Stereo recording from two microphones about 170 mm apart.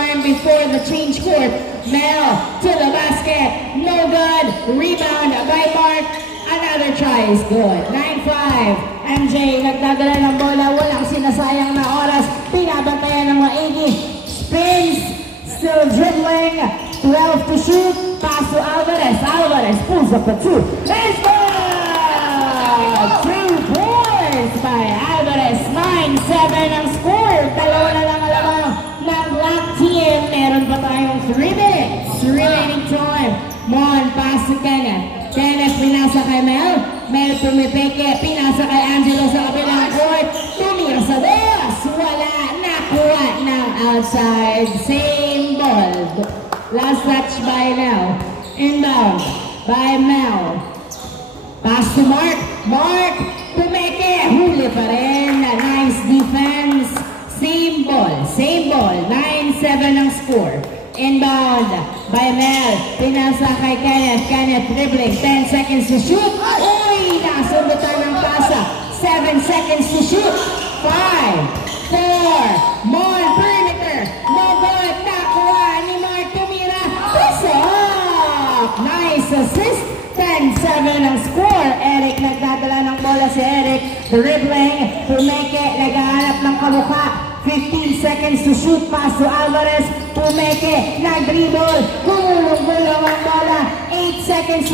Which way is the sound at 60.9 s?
60° left (ahead or behind).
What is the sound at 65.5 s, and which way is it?
A woman's voice, 60° left (ahead or behind).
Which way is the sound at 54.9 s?
65° left (ahead or behind).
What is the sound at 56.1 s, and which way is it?
Music, 60° left (ahead or behind).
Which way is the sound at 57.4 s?
60° left (ahead or behind).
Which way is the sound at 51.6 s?
65° left (ahead or behind).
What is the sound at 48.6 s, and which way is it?
A woman's voice, 60° left (ahead or behind).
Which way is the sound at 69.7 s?
65° left (ahead or behind).